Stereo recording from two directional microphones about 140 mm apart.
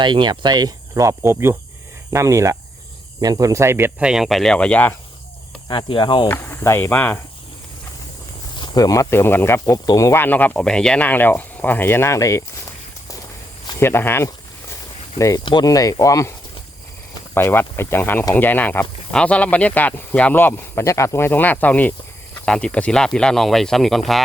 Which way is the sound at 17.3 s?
15° left (ahead or behind).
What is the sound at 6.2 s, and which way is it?
Speech, 15° left (ahead or behind).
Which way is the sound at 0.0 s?
35° right (ahead or behind).